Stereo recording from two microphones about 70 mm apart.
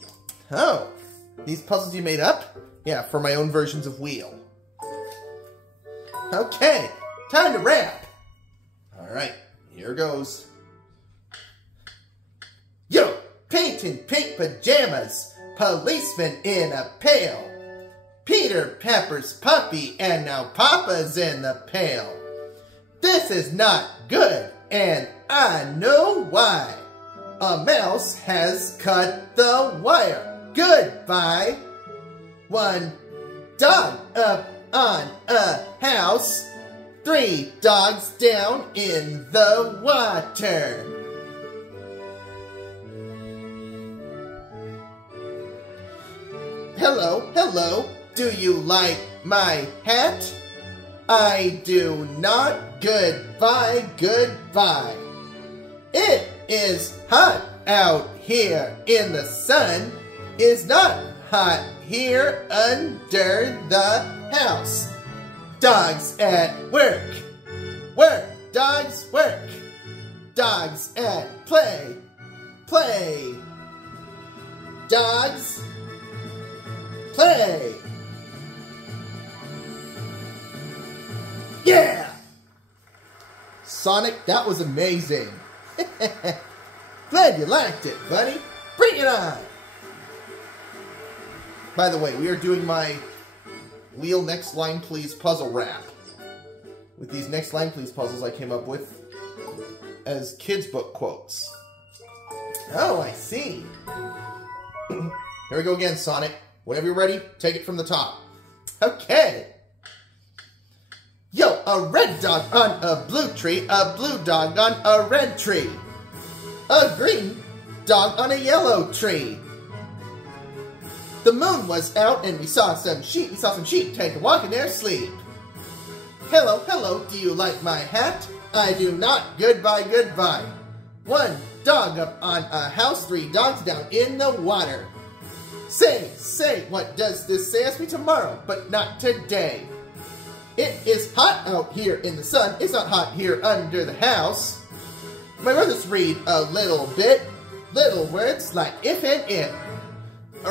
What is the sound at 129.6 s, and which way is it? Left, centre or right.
A man's voice, left.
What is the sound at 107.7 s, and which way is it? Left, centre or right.
Speech, left.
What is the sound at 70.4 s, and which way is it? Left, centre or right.
Speech, centre.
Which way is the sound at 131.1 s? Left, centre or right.
Left.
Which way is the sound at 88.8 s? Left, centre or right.
Left.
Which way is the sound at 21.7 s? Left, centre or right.
Centre.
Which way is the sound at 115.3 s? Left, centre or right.
Left.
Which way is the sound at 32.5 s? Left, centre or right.
Left.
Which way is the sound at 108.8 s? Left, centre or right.
Centre.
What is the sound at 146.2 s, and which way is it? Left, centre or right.
Speech, left.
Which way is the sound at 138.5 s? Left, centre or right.
Left.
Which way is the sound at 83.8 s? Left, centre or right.
Right.